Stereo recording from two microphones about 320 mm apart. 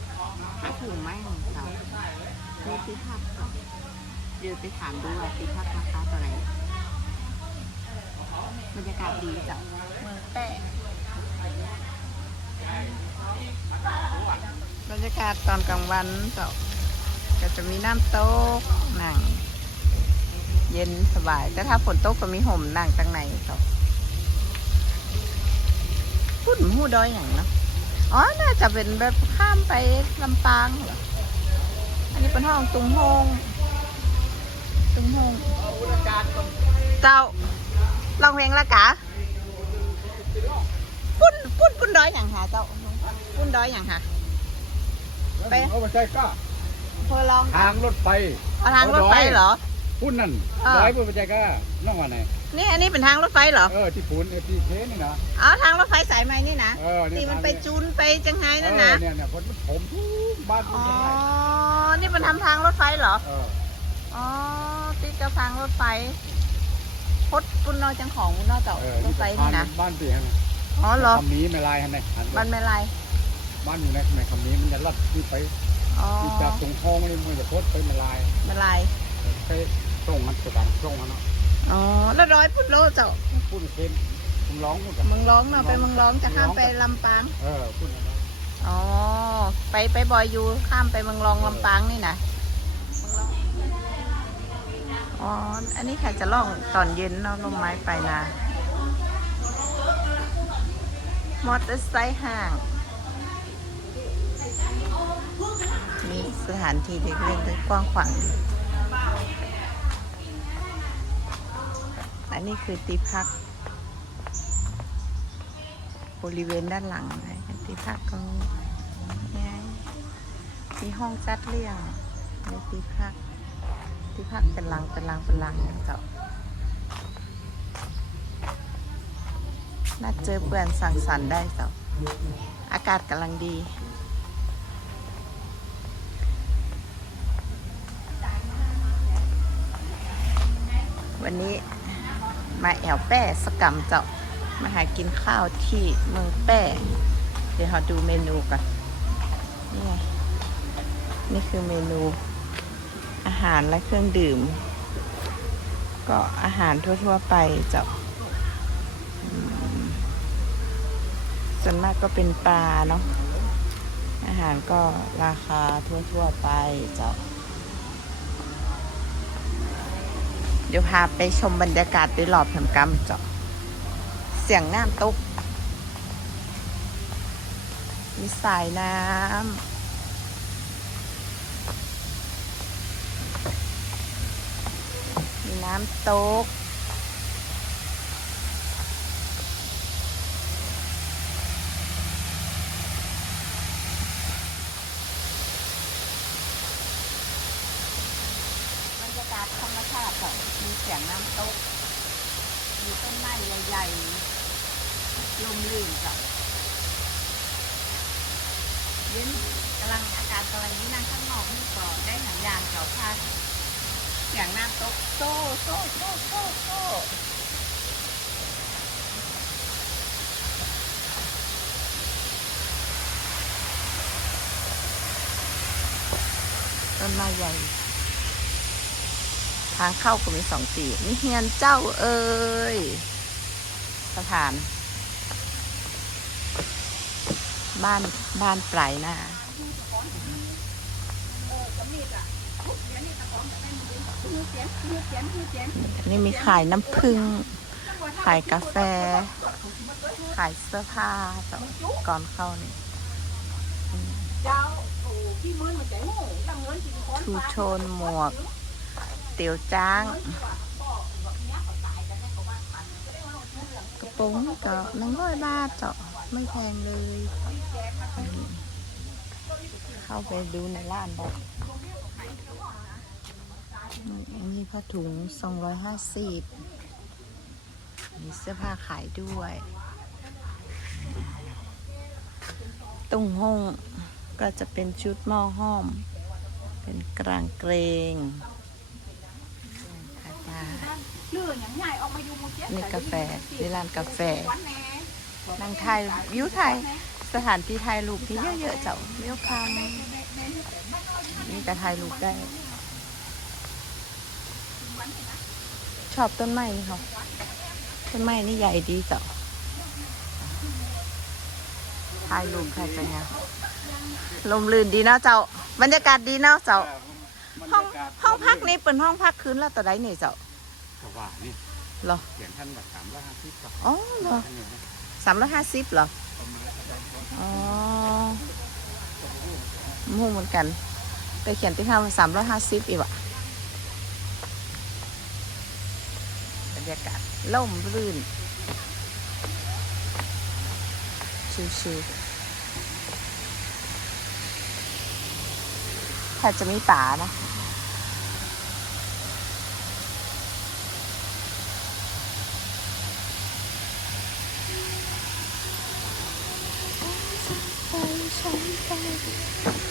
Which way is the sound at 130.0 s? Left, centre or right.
Centre.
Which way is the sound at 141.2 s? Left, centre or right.
Centre.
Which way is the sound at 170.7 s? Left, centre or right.
Centre.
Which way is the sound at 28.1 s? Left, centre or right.
Centre.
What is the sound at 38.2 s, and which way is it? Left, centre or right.
Speech, centre.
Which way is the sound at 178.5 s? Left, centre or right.
Centre.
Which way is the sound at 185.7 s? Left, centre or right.
Centre.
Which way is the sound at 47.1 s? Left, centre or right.
Right.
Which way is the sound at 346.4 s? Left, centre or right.
Centre.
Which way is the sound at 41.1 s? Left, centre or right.
Centre.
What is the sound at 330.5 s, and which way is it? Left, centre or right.
Speech, centre.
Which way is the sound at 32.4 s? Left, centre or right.
Centre.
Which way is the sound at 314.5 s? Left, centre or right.
Centre.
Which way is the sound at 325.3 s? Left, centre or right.
Right.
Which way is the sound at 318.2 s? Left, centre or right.
Centre.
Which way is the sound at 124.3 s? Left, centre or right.
Centre.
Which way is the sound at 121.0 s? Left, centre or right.
Centre.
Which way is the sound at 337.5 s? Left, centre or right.
Centre.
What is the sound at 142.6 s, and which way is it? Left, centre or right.
Speech, centre.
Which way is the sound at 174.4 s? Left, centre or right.
Centre.